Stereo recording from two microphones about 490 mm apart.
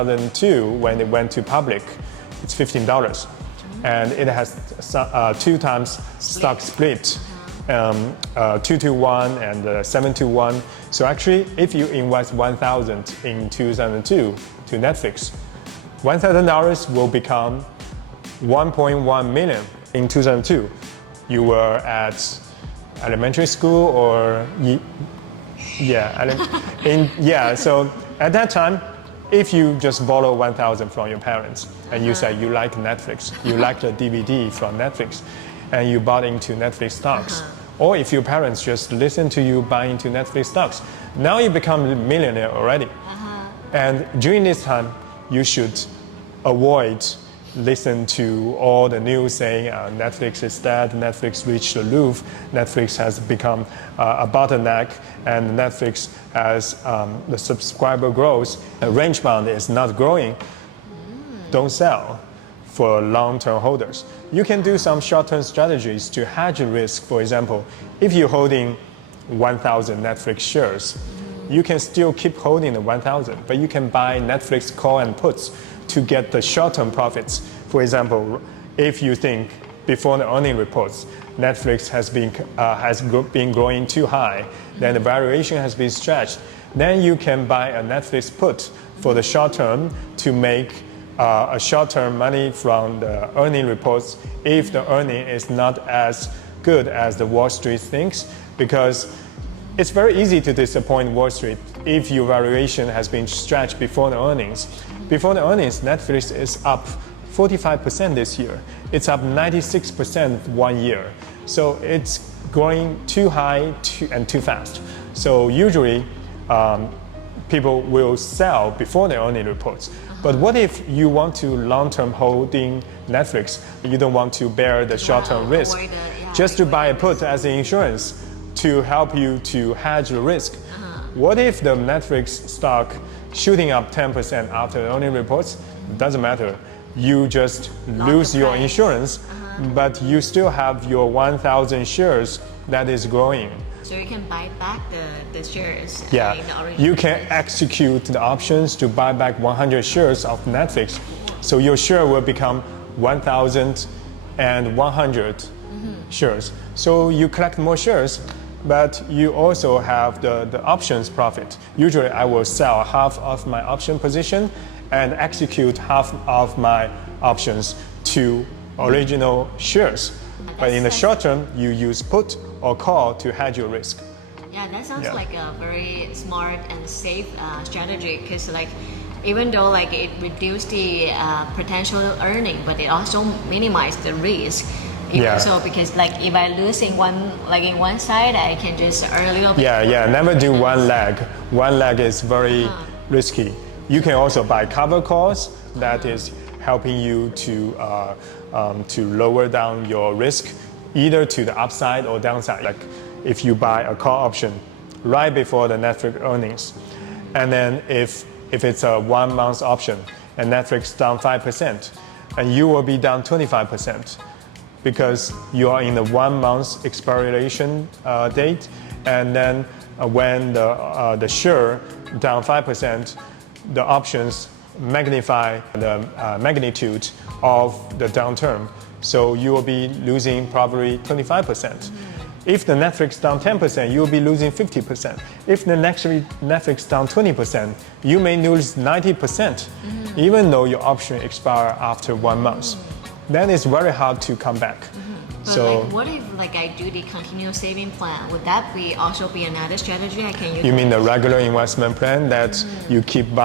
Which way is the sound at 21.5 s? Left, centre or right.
Right.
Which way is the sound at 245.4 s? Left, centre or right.
Left.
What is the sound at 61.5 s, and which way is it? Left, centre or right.
A man's voice, right.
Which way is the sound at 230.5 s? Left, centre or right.
Right.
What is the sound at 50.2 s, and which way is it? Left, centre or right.
A man's voice, right.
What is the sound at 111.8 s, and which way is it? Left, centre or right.
Speech, right.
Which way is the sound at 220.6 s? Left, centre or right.
Right.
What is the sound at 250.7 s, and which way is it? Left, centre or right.
Speech, right.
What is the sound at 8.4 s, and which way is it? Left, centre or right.
Speech, right.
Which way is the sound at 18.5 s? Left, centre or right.
Right.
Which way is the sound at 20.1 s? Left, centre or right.
Right.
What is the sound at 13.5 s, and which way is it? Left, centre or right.
Speech, right.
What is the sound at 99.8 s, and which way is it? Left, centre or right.
Speech, right.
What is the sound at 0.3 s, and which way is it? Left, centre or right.
Speech, right.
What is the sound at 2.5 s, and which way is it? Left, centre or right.
Speech, right.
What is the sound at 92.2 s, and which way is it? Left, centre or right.
Speech, right.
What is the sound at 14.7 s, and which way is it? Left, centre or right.
Speech, right.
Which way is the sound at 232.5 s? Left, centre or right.
Right.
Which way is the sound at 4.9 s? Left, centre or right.
Right.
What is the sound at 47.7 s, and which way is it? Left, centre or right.
A man's voice, right.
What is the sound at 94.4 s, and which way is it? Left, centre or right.
Speech, right.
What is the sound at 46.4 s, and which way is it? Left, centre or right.
A man's voice, right.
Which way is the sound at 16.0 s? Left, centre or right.
Right.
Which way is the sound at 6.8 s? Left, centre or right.
Right.